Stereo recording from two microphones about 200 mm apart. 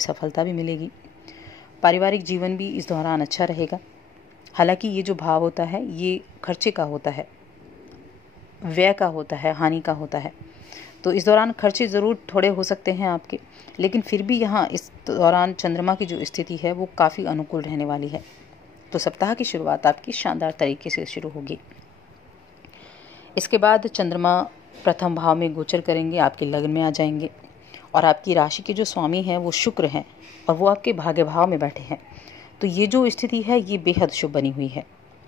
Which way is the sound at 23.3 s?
5° left (ahead or behind).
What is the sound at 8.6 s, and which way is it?
A woman's voice, 5° left (ahead or behind).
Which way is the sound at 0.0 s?
20° left (ahead or behind).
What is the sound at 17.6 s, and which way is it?
A woman's voice, 20° left (ahead or behind).